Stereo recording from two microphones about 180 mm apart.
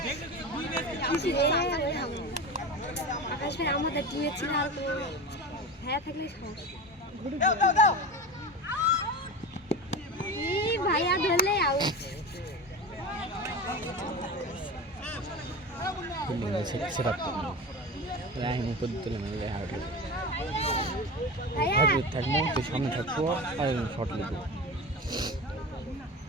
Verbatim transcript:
আকাশ ভাই আমাদের টিমে ছিল আর হ্যাঁ থাকলে সমস্যা এই ভাইয়া ধরলে আউট সেটআপ লাইন উপর তুলে মেরে আউট থাকবো তুই সামনে থাকবো আর শট লিখবো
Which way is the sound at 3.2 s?
70° left (ahead or behind).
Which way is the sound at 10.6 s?
65° left (ahead or behind).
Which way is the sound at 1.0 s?
65° left (ahead or behind).